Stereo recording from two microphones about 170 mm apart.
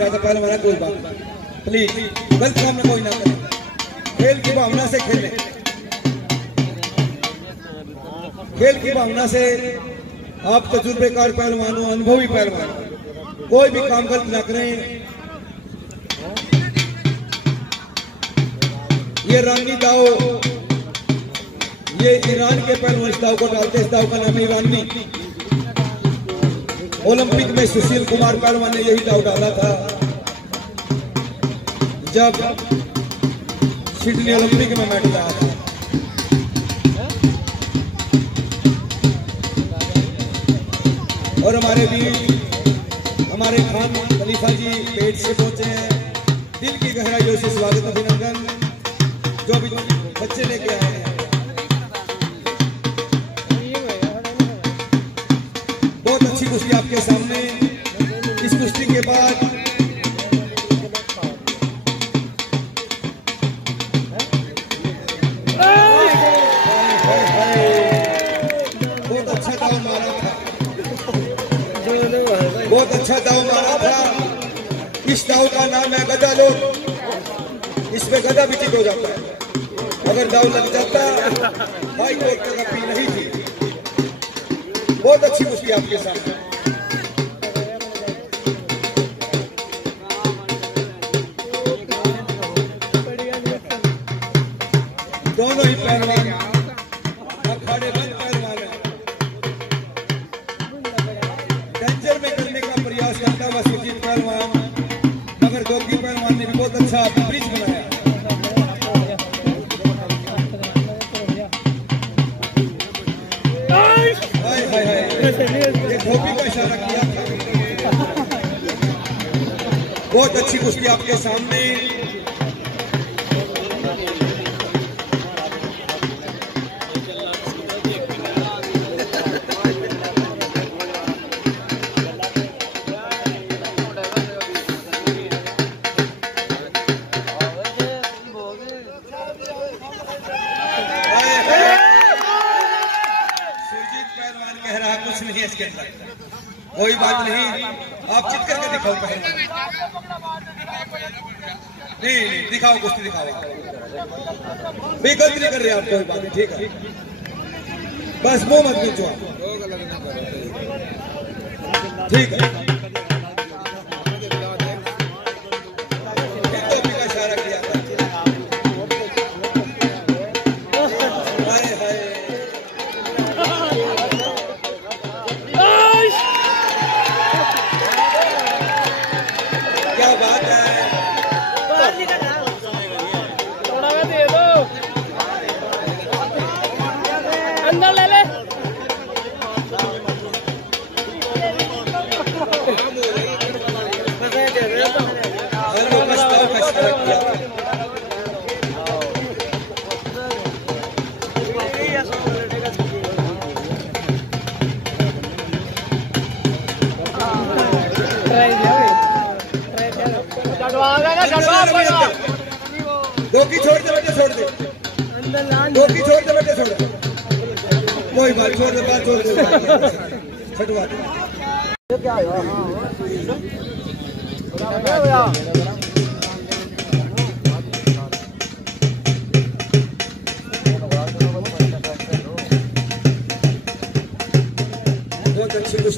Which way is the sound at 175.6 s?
50° left (ahead or behind).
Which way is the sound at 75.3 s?
75° left (ahead or behind).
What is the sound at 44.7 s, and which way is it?
Music, 30° right (ahead or behind).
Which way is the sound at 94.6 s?
20° right (ahead or behind).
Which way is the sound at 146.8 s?
70° left (ahead or behind).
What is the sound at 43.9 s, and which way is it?
Speech, 30° right (ahead or behind).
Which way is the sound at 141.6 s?
65° left (ahead or behind).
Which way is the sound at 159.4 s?
60° right (ahead or behind).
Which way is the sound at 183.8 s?
50° left (ahead or behind).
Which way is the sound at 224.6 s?
35° right (ahead or behind).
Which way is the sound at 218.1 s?
80° left.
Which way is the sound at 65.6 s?
70° left (ahead or behind).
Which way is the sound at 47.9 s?
20° right (ahead or behind).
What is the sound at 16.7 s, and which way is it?
Music, centre (ahead or behind).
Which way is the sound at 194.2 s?
70° left (ahead or behind).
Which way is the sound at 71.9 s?
65° left (ahead or behind).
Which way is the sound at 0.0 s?
85° left.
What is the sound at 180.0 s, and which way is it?
Music, 70° left (ahead or behind).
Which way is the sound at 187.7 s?
45° left (ahead or behind).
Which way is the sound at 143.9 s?
65° left (ahead or behind).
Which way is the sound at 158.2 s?
75° left (ahead or behind).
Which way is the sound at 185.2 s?
15° left (ahead or behind).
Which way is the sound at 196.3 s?
65° left (ahead or behind).